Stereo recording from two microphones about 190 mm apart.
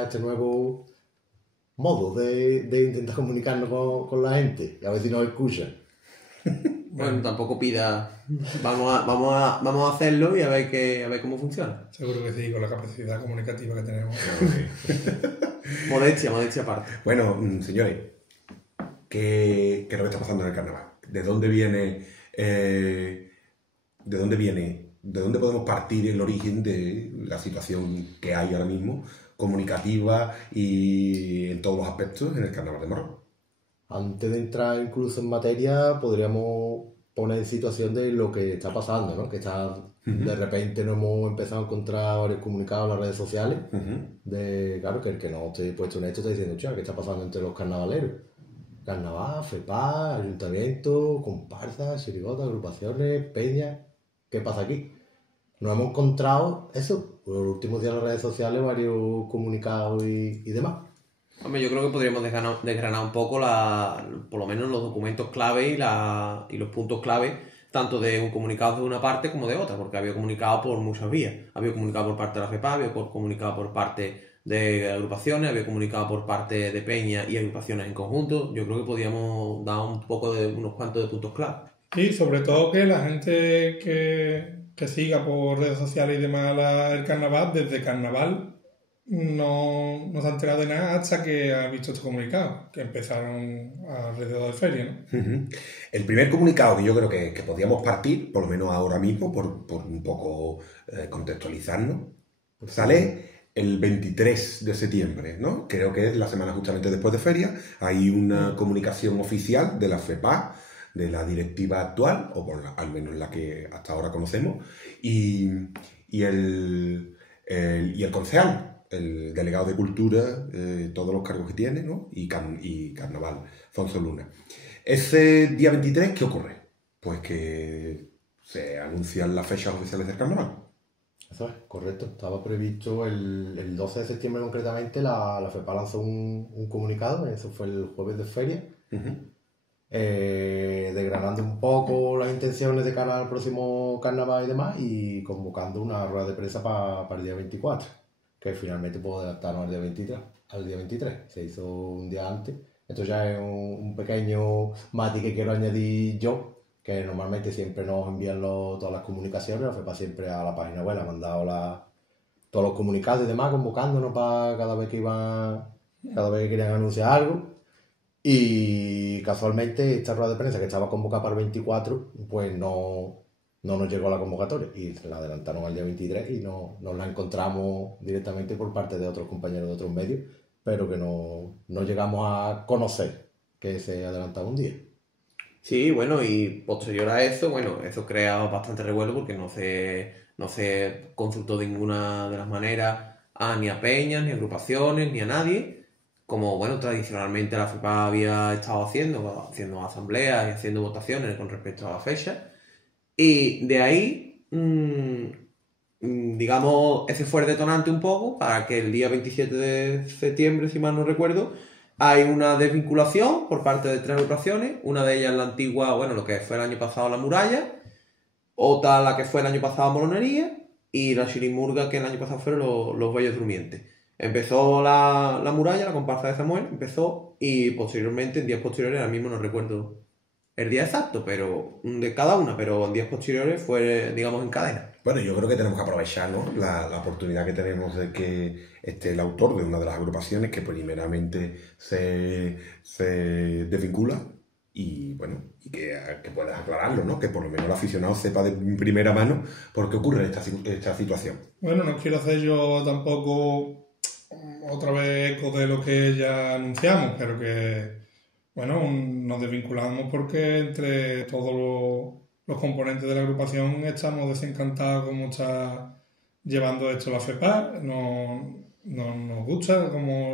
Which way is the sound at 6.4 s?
60° left (ahead or behind).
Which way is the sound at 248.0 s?
60° left (ahead or behind).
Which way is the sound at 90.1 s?
45° left (ahead or behind).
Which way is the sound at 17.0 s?
60° left (ahead or behind).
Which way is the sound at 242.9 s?
60° left (ahead or behind).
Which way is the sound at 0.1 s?
25° left (ahead or behind).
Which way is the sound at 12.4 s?
45° left (ahead or behind).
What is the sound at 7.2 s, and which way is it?
Speech, 15° left (ahead or behind).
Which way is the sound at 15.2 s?
65° left (ahead or behind).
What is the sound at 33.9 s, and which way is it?
Speech, 25° left (ahead or behind).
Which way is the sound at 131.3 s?
25° left (ahead or behind).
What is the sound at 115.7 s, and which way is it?
Speech, 65° left (ahead or behind).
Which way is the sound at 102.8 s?
65° left (ahead or behind).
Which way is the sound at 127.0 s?
55° left (ahead or behind).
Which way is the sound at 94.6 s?
50° left (ahead or behind).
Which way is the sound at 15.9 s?
15° left (ahead or behind).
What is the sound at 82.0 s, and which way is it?
A man's voice, 45° left (ahead or behind).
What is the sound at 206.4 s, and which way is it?
Speech, 10° left (ahead or behind).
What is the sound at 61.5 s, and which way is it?
Speech, 10° left (ahead or behind).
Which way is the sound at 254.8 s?
50° left (ahead or behind).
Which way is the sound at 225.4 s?
10° left (ahead or behind).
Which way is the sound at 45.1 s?
25° left (ahead or behind).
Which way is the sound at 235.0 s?
60° left (ahead or behind).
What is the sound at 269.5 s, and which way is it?
A man's voice, 50° left (ahead or behind).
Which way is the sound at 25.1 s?
60° left (ahead or behind).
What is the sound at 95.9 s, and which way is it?
Speech, 60° left (ahead or behind).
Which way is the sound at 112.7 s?
60° left (ahead or behind).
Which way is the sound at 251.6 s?
45° left (ahead or behind).